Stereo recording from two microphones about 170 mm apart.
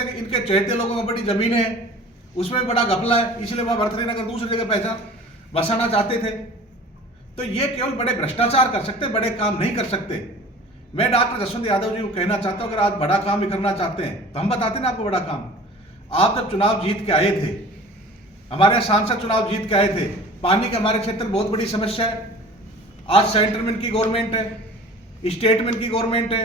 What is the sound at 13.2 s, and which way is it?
A man's voice, 35° left (ahead or behind).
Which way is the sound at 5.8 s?
35° left (ahead or behind).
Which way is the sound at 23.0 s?
35° left (ahead or behind).